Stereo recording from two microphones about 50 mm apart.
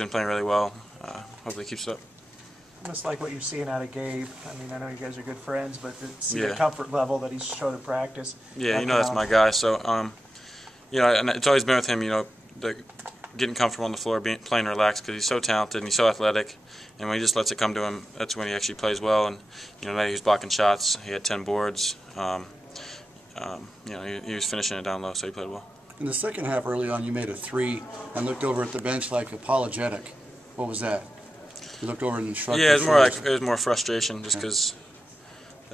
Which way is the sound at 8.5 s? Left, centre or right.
Centre.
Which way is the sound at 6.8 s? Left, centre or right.
Centre.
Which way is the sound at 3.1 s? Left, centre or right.
Centre.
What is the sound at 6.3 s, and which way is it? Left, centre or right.
Speech, centre.